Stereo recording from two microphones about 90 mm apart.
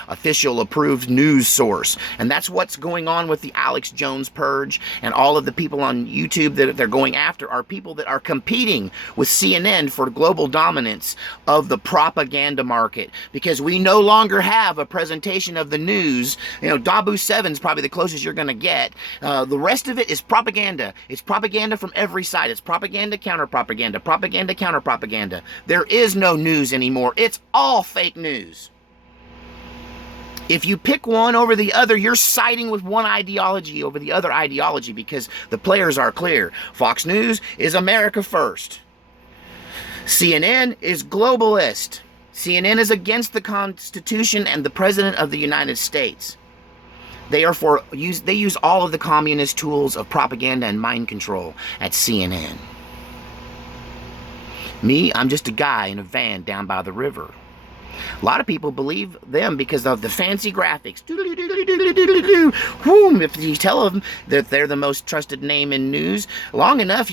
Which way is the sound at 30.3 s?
50° left (ahead or behind).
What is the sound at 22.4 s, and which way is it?
Speech, 45° left (ahead or behind).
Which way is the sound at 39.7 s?
50° left (ahead or behind).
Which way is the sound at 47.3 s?
50° left (ahead or behind).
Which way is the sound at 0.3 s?
45° left (ahead or behind).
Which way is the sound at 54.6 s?
45° left (ahead or behind).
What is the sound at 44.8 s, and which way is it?
Speech, 45° left (ahead or behind).